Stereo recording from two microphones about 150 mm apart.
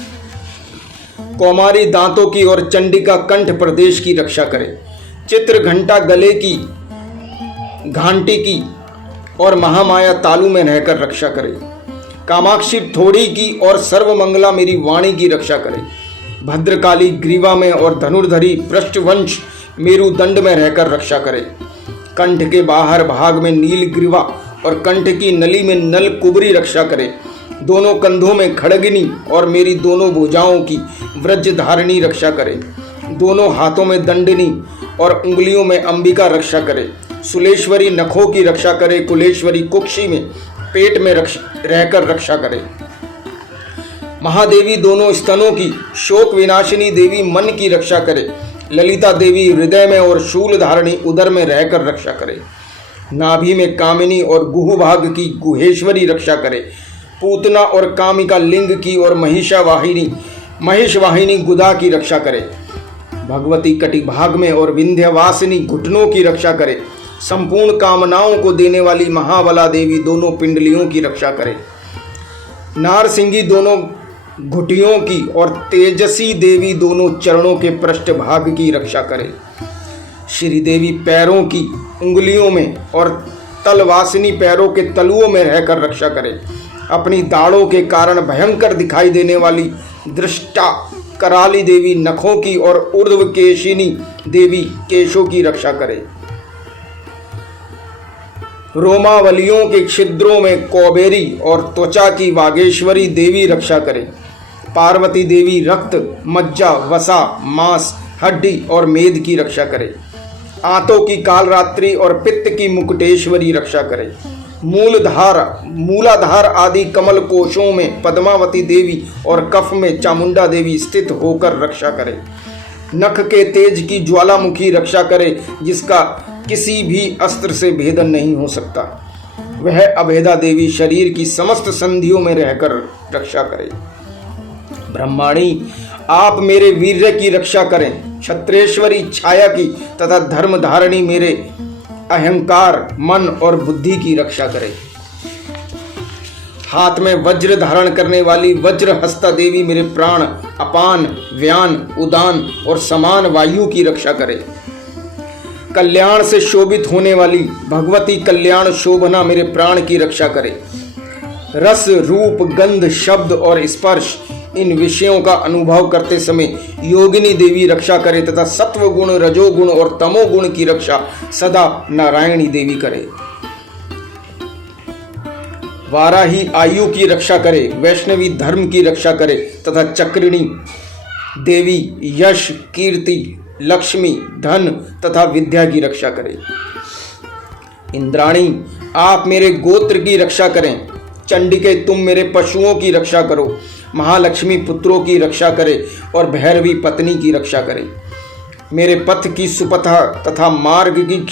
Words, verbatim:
कौमारी दांतों की और चंडिका कंठ प्रदेश की रक्षा करे। चित्र घंटा गले की, घंटी की और महामाया तालू में रहकर रक्षा करे। कामाक्षी थोड़ी की और सर्वमंगला मेरी वाणी की रक्षा करे। भद्रकाली ग्रीवा में और धनुर्धरी पृष्ठवंश मेरुदंड में रहकर रक्षा करे। कंठ के बाहर भाग में नील ग्रीवा और कंठ की नली में नल कुबरी रक्षा करे। दोनों कंधों में खड़गिनी और मेरी दोनों भुजाओं की व्रजधारिणी रक्षा करे। दोनों हाथों में दंडनी और उंगलियों में अंबिका रक्षा करे। सुलेश्वरी नखों की रक्षा करे। कुलेश्वरी कुक्षी में पेट में रक्ष रहकर रक्षा करे। महादेवी दोनों स्तनों की, शोक विनाशिनी देवी मन की रक्षा करे। ललिता देवी हृदय में और शूल धारणी उदर में रहकर रक्षा करे। नाभि में कामिनी और गुहभाग की गुहेश्वरी रक्षा करे। पूतना और कामिका लिंग की और महिषावाहिनी महेशवाहिनी गुदा की रक्षा करे। भगवती कटिभाग में और विंध्यवासिनी घुटनों की रक्षा करे। संपूर्ण कामनाओं को देने वाली महाबला देवी दोनों पिंडलियों की रक्षा करे। नारसिंगी दोनों घुटियों की और तेजसी देवी दोनों चरणों के पृष्ठभाग की रक्षा करे। श्रीदेवी पैरों की उंगलियों में और तलवासिनी पैरों के तलुओं में रहकर रक्षा करे। अपनी दाढ़ों के कारण भयंकर दिखाई देने वाली दृष्टा कराली देवी नखों की और ऊर्ध्वकेशिनी देवी केशों की रक्षा करे। रोमावलियों के छिद्रों में कौबेरी और त्वचा की वागेश्वरी देवी रक्षा करे। पार्वती देवी रक्त, मज्जा, वसा, मांस, हड्डी और मेद की रक्षा करे। आंतों की कालरात्रि और पित्त की मुकुटेश्वरी रक्षा करे। मूलधार मूलाधार आदि कमल कोशों में पद्मावती देवी और कफ में चामुंडा देवी स्थित होकर रक्षा करे। नख के तेज की ज्वालामुखी रक्षा करे, जिसका किसी भी अस्त्र से भेदन नहीं हो सकता। वह अभेदा देवी शरीर की समस्त संधियों में रहकर रक्षा करे। ब्रह्माणी, आप मेरे वीर्य की रक्षा करें। क्षत्रेश्वरी छाया की तथा धर्मधारिणी मेरे अहंकार, मन और बुद्धि की रक्षा करें। हाथ में वज्र धारण करने वाली वज्र हस्ता देवी मेरे प्राण, अपान, व्यान, उदान और समान वायु की रक्षा करे। कल्याण से शोभित होने वाली भगवती कल्याण शोभना मेरे प्राण की रक्षा करे। रस, रूप, गंध, शब्द और स्पर्श इन विषयों का अनुभव करते समय योगिनी देवी रक्षा करे तथा सत्व गुण, रजोगुण और तमोगुण की रक्षा सदा नारायणी देवी करे। वाराही आयु की रक्षा करे, वैष्णवी धर्म की रक्षा करे तथा चक्रिणी देवी यश, कीर्ति, लक्ष्मी, धन तथा विद्या की रक्षा करे। इंद्राणी, आप मेरे गोत्र की रक्षा करें। चंडिके, तुम मेरे पशुओं की रक्षा करो। महालक्ष्मी पुत्रों की रक्षा करे और भैरवी पत्नी की रक्षा करे। मेरे पथ की सुपथा तथा मार्ग की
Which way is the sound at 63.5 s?
55° left (ahead or behind).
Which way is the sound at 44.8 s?
50° left (ahead or behind).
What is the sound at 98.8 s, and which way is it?
A man's voice, 55° left (ahead or behind).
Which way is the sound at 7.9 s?
55° left (ahead or behind).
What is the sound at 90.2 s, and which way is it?
A man's voice, 60° left (ahead or behind).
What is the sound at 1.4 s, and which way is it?
A man's voice, 55° left (ahead or behind).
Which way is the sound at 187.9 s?
60° left (ahead or behind).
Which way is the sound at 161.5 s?
55° left (ahead or behind).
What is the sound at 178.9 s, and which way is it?
Speech, 60° left (ahead or behind).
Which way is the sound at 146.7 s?
60° left (ahead or behind).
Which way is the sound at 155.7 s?
60° left (ahead or behind).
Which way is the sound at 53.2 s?
55° left (ahead or behind).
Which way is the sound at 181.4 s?
60° left (ahead or behind).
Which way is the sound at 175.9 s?
60° left (ahead or behind).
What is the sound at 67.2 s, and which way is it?
Speech, 55° left (ahead or behind).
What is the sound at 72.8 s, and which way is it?
Speech, 60° left (ahead or behind).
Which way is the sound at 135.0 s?
50° left (ahead or behind).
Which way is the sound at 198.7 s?
55° left (ahead or behind).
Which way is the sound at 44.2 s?
50° left (ahead or behind).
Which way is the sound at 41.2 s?
55° left (ahead or behind).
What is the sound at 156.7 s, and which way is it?
Speech, 65° left (ahead or behind).